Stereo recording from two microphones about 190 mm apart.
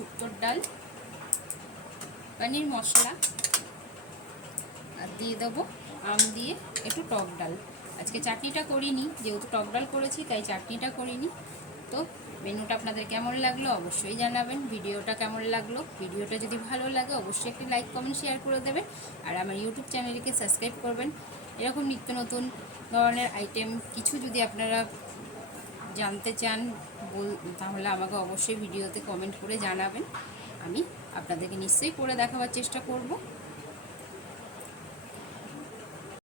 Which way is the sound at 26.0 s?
35° left (ahead or behind).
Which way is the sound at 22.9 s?
35° left (ahead or behind).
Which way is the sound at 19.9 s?
35° left (ahead or behind).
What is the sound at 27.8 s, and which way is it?
A woman's voice, 35° left (ahead or behind).